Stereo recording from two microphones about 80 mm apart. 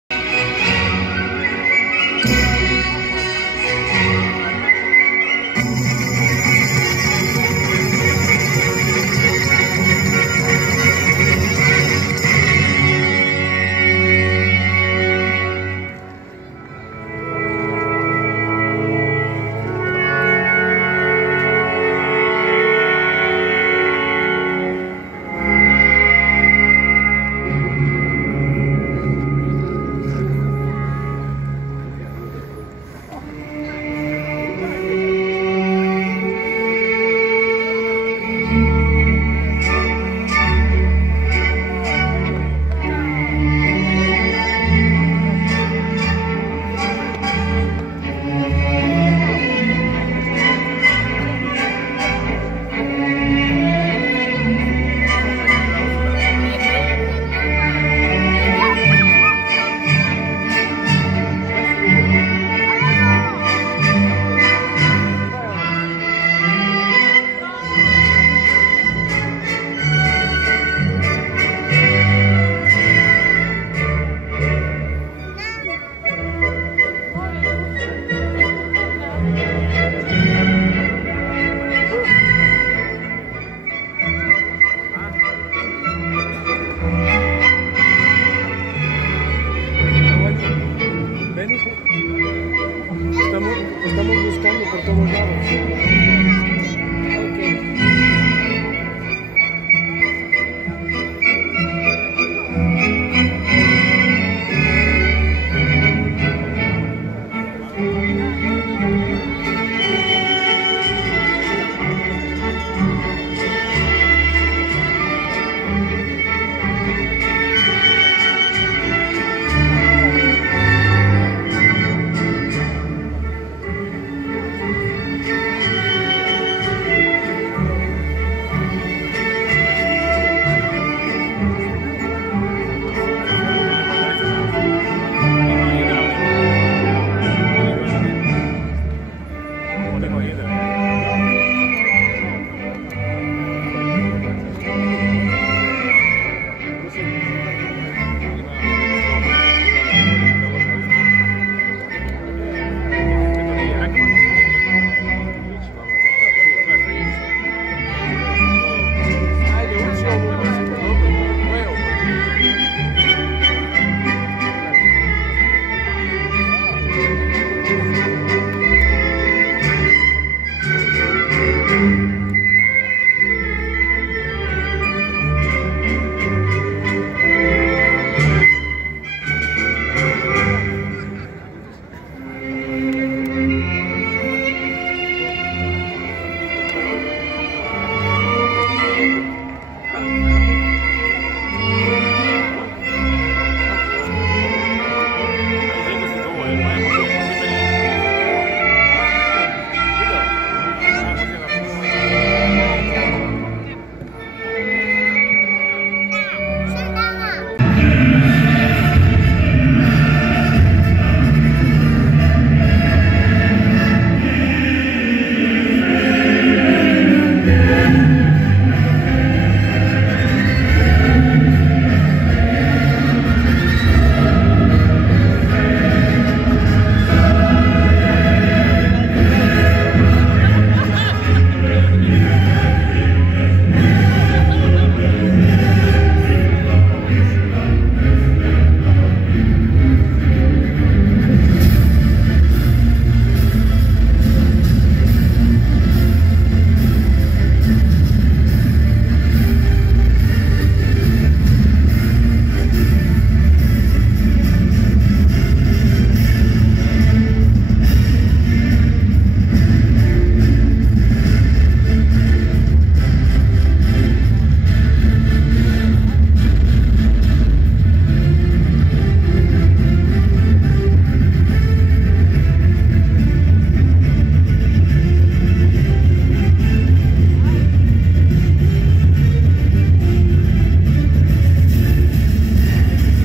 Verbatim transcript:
Estamos buscando por todos lados. Okay.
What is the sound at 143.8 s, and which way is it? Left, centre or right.
Music, left.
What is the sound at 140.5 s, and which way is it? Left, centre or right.
Music, left.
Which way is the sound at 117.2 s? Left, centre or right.
Left.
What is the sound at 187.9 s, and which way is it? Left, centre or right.
Music, left.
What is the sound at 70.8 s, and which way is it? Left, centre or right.
Music, left.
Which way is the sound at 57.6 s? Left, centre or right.
Left.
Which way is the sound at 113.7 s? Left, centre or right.
Left.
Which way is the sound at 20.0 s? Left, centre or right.
Left.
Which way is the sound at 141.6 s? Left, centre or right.
Left.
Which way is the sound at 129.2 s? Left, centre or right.
Left.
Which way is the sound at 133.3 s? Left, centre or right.
Left.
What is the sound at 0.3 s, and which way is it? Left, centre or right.
Music, left.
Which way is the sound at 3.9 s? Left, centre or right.
Left.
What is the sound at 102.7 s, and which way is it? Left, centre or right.
Music, left.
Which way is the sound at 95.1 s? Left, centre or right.
Left.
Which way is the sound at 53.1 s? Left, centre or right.
Left.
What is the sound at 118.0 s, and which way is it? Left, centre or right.
Music, left.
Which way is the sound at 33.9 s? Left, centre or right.
Left.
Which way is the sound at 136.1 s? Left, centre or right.
Left.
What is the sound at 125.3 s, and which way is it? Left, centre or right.
Music, left.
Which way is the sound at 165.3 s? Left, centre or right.
Left.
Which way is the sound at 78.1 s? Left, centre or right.
Centre.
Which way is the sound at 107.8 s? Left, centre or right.
Left.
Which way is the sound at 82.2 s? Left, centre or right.
Left.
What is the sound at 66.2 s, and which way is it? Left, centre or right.
Music, left.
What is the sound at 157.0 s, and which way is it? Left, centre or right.
Music, left.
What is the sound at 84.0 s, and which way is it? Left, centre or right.
Music, left.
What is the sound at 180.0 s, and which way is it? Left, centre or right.
Music, left.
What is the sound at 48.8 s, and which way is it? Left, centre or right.
Music, left.